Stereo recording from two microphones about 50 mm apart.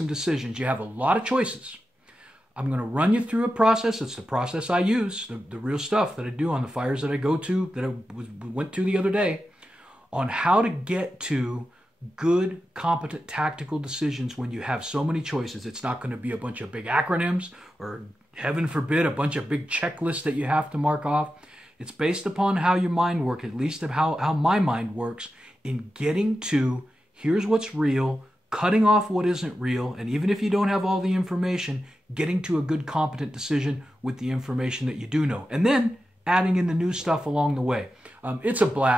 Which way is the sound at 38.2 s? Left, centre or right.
Right.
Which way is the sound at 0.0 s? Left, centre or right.
Centre.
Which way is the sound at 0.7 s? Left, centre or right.
Right.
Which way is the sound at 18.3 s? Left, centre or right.
Centre.